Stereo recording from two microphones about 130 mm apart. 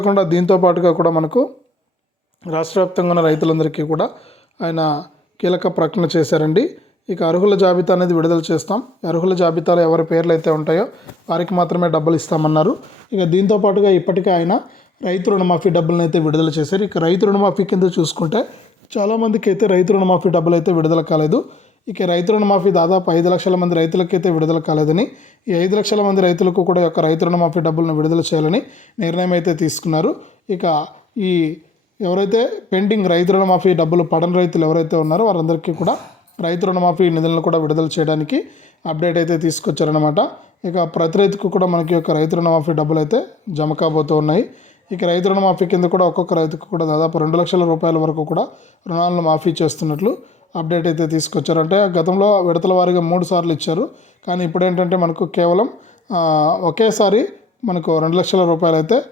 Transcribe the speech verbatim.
కాకుండా దీంతో పాటుగా కూడా మనకు రాష్ట్ర వ్యాప్తంగా ఉన్న రైతులందరికీ కూడా ఆయన కీలక ప్రకటన చేశారండి. ఇక అర్హుల జాబితా అనేది విడుదల చేస్తాం. అర్హుల జాబితాలో ఎవరి పేర్లు అయితే ఉంటాయో వారికి మాత్రమే డబ్బులు ఇస్తామన్నారు. ఇక దీంతో పాటుగా ఇప్పటికే ఆయన రైతు రుణమాఫీ డబ్బులను అయితే విడుదల చేశారు. ఇక రైతు రుణమాఫీ కింద చూసుకుంటే చాలామందికి అయితే రైతు రుణమాఫీ డబ్బులు అయితే విడుదల కాలేదు. ఇక రైతు రుణమాఫీ దాదాపు ఐదు లక్షల మంది రైతులకైతే విడుదల కాలేదని, ఈ ఐదు లక్షల మంది రైతులకు కూడా యొక్క రైతు రుణమాఫీ డబ్బులను విడుదల చేయాలని నిర్ణయం అయితే తీసుకున్నారు. ఇక ఈ ఎవరైతే పెండింగ్ రైతు రుణమాఫీ డబ్బులు పడని రైతులు ఎవరైతే ఉన్నారో వారందరికీ కూడా రైతు రుణమాఫీ నిధులను కూడా విడుదల చేయడానికి అప్డేట్ అయితే తీసుకొచ్చారనమాట. ఇక ప్రతి రైతుకు కూడా మనకి యొక్క రైతు రుణమాఫీ డబ్బులు అయితే జమ కాబోతూ ఉన్నాయి. ఇక రైతు రుణమాఫీ కింద కూడా ఒక్కొక్క రైతుకు కూడా దాదాపు రెండు లక్షల రూపాయల వరకు కూడా రుణాలను మాఫీ చేస్తున్నట్లు అప్డేట్ అయితే తీసుకొచ్చారు. అంటే గతంలో విడతల వారీగా మూడు సార్లు ఇచ్చారు, కానీ ఇప్పుడు ఏంటంటే మనకు కేవలం ఒకేసారి మనకు రెండు లక్షల రూపాయలు అయితే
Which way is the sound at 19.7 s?
85° left.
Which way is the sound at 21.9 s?
75° left (ahead or behind).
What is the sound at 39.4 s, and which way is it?
Speech, 65° left (ahead or behind).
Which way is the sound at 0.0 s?
50° left (ahead or behind).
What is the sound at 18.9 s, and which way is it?
Speech, 80° left.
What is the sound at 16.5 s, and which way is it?
Speech, 40° left (ahead or behind).